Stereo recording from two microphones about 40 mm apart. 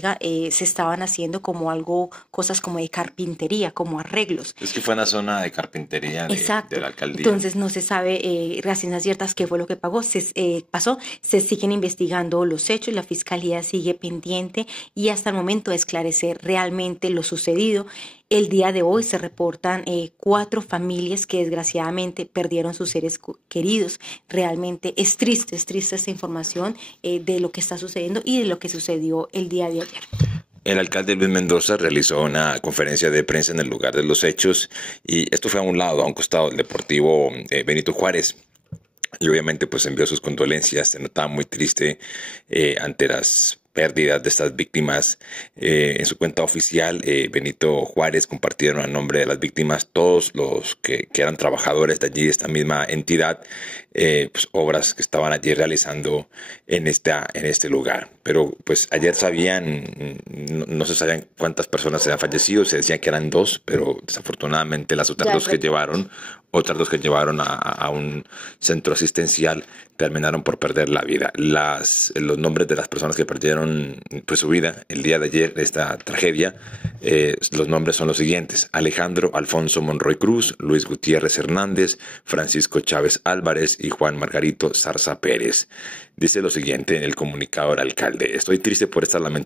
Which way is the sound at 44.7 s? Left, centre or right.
Left.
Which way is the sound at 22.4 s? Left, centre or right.
Left.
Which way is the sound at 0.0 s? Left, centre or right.
Left.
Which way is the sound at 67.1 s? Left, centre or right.
Left.